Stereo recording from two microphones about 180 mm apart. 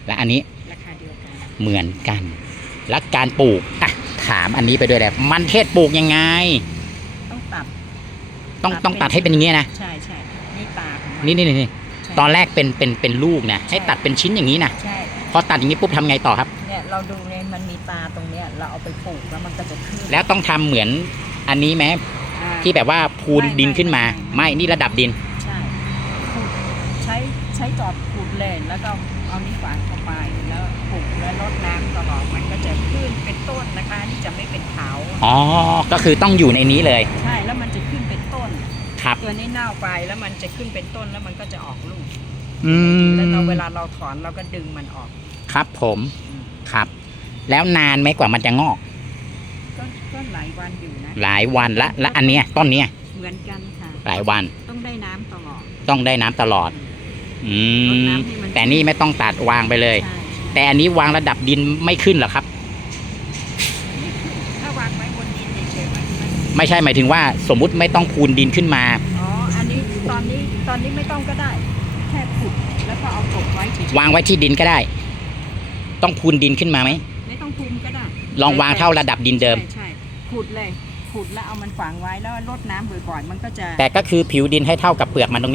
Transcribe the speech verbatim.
และอันนี้ราคาเดียวกันเหมือนกันและการปลูกอ่ะถามอันนี้ไปด้วยแหละมันเทศปลูกยังไงต้องตัดต้องต้องตัดให้เป็นอย่างนี้นะใช่ใช่นี่ตานี่นี่นี่ตอนแรกเป็นเป็นเป็นลูกนะให้ตัดเป็นชิ้นอย่างนี้นะใช่พอตัดอย่างนี้ปุ๊บทำไงต่อครับเนี่ยเราดูเนี่ยมันมีตาตรงเนี้ยเราเอาไปปลูกแล้วมันก็จะขึ้นแล้วต้องทำเหมือนอันนี้ไหมที่แบบว่าพูนดินขึ้นมาไม่นี่ระดับดินใช่ใช้ใช้จอบขุดเลยแล้วก็เอานี่ฝานเข้าไปแล้วปลูกแล้วรดน้ำตลอดมันก็จะขึ้นเป็นต้นนะคะนี่จะไม่เป็นเถาอ๋อก็คือต้องอยู่ในนี้เลยใช่แล้วมันจะขึ้นเป็นต้นครับตัวนี้เน่าไปแล้วมันจะขึ้นเป็นต้นแล้วมันก็จะออกลูกอืมแล้วเราเวลาเราถอนเราก็ดึงมันออกครับผมครับแล้วนานไหมกว่ามันจะงอกก็ก็หลายวันอยู่นะหลายวันละและอันเนี้ยต้นเนี้ยเหมือนกันค่ะหลายวันต้องได้น้ำตลอดต้องได้น้ำตลอดอืมแต่นี่ไม่ต้องตัดวางไปเลยแต่อันนี้วางระดับดินไม่ขึ้นหรอครับถ้าวางไว้บนดินเฉยๆไม่ใช่หมายถึงว่าสมมุติไม่ต้องพูนดินขึ้นมาอ๋ออันนี้ตอนนี้ตอนนี้ไม่ต้องก็ได้แค่ขุดแล้วก็เอากบไว้วางไว้ที่ดินก็ได้ต้องพูนดินขึ้นมาไหมไม่ต้องพูนก็ได้ลองวางเท่าระดับดินเดิมใช่ขุดเลยขุดแล้วเอามันฝังไว้แล้วรดน้ำบ่อยๆมันก็จะแต่ก็คือผิวดินให้เท่ากับเปลือกมันตรงนี้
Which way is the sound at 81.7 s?
10° left (ahead or behind).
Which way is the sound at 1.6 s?
10° right (ahead or behind).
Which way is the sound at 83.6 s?
5° left (ahead or behind).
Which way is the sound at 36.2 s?
25° left (ahead or behind).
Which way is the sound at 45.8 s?
25° left (ahead or behind).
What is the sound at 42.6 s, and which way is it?
Speech, 10° left (ahead or behind).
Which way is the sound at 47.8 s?
10° left (ahead or behind).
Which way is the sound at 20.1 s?
5° left (ahead or behind).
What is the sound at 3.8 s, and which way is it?
Speech, 15° left (ahead or behind).